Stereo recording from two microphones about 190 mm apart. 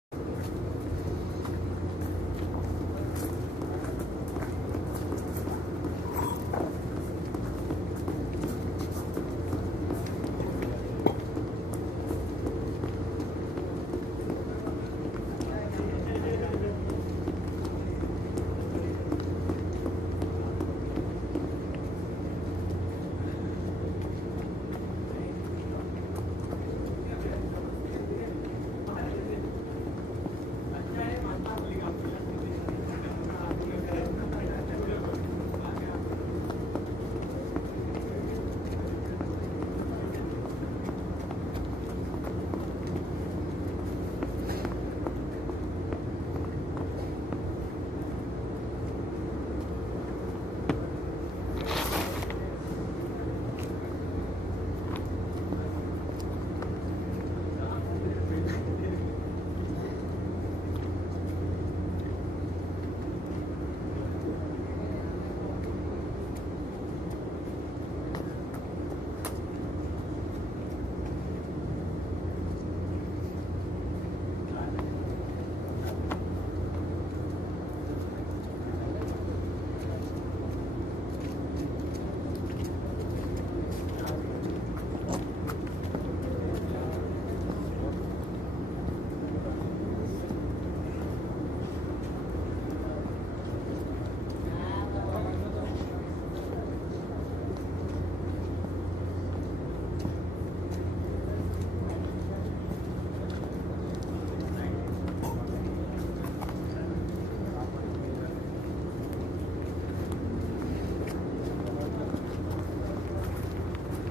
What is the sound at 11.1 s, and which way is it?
Clip-clop, 55° left (ahead or behind).